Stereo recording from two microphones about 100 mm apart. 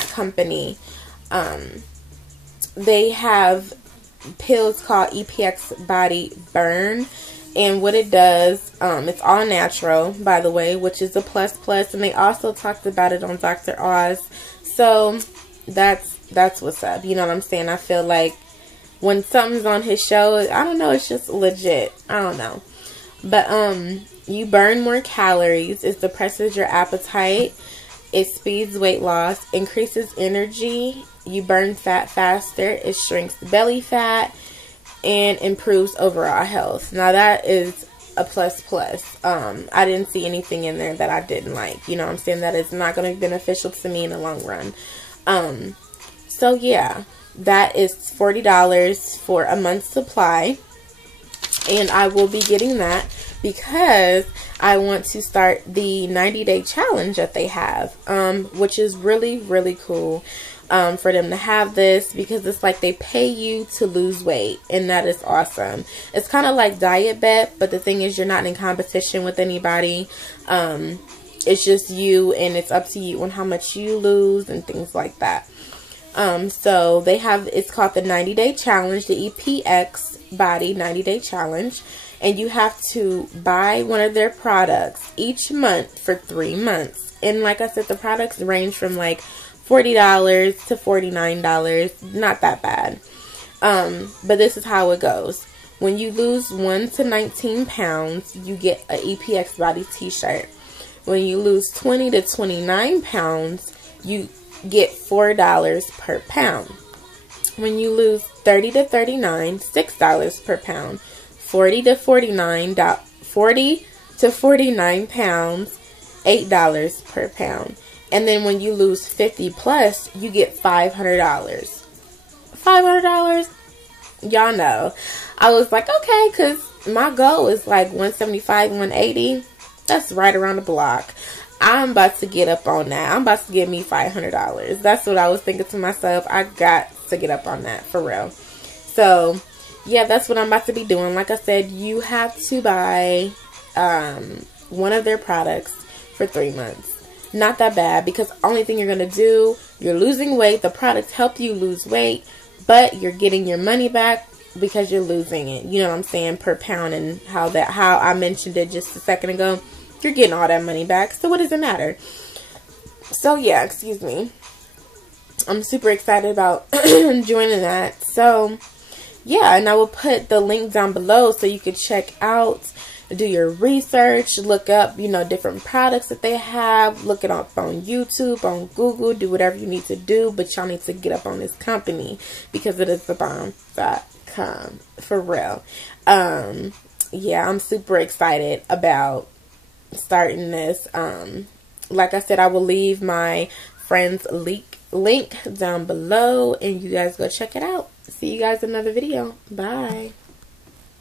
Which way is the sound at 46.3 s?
20° left (ahead or behind).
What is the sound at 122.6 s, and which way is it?
Speech, 20° left (ahead or behind).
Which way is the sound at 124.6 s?
20° left (ahead or behind).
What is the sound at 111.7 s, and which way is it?
Speech, 25° left (ahead or behind).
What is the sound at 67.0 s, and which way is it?
A woman's voice, 30° left (ahead or behind).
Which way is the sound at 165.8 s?
25° left (ahead or behind).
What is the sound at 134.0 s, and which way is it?
A woman's voice, 25° left (ahead or behind).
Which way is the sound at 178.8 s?
25° left (ahead or behind).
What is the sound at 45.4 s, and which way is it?
Speech, 35° left (ahead or behind).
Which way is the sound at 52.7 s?
25° left (ahead or behind).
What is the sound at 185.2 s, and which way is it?
A woman's voice, 20° left (ahead or behind).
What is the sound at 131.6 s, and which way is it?
Speech, 30° left (ahead or behind).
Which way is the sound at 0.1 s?
25° left (ahead or behind).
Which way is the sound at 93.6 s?
30° left (ahead or behind).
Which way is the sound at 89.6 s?
20° left (ahead or behind).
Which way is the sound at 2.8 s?
25° left (ahead or behind).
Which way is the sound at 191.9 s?
20° left (ahead or behind).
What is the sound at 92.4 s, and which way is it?
Speech, 15° left (ahead or behind).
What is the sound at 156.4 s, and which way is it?
Speech, 20° left (ahead or behind).